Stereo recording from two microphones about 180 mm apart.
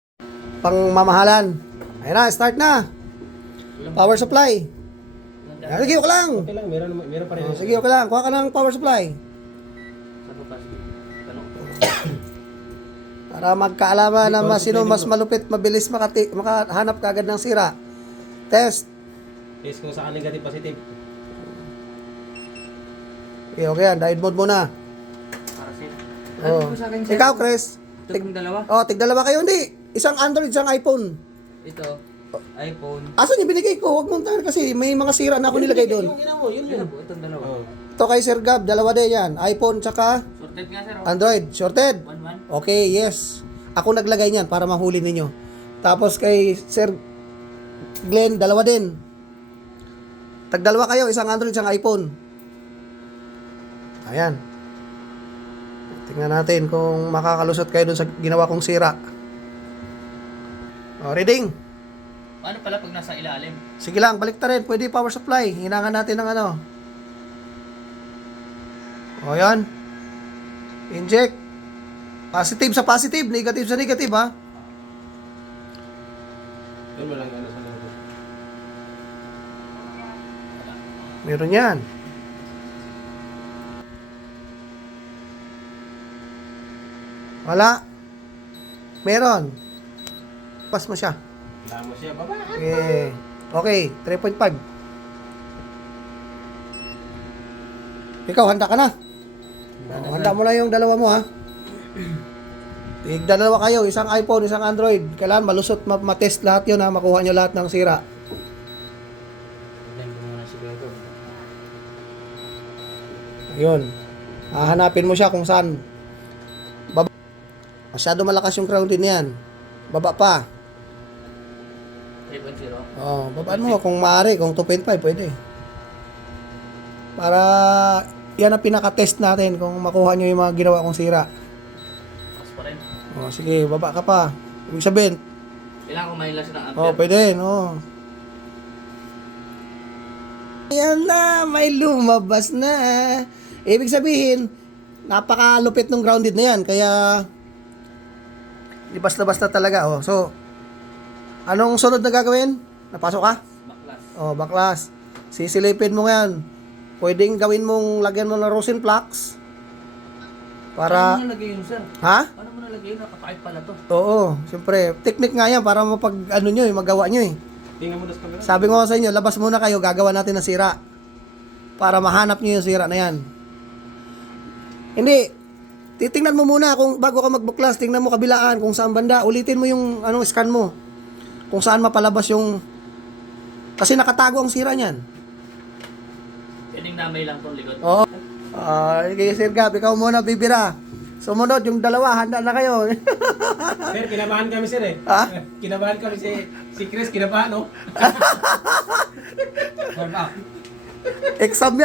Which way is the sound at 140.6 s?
25° right (ahead or behind).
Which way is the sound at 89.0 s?
15° right (ahead or behind).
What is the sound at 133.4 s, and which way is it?
Speech, 30° right (ahead or behind).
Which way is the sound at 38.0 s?
20° right (ahead or behind).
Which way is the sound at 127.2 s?
40° right (ahead or behind).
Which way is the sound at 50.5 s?
15° right (ahead or behind).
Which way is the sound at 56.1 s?
20° right (ahead or behind).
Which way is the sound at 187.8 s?
30° right (ahead or behind).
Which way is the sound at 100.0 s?
50° right (ahead or behind).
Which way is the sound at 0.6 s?
20° right (ahead or behind).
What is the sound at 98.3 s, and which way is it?
Speech, 25° right (ahead or behind).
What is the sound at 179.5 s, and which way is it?
Speech, 35° right (ahead or behind).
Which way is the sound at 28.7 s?
15° right (ahead or behind).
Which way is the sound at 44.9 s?
30° right (ahead or behind).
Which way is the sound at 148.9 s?
20° right (ahead or behind).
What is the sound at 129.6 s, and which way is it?
Speech, 55° right (ahead or behind).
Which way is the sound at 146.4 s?
30° right (ahead or behind).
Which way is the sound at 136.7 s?
35° right (ahead or behind).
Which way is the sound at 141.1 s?
40° right (ahead or behind).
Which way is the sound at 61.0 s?
Centre (ahead or behind).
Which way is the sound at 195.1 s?
5° right (ahead or behind).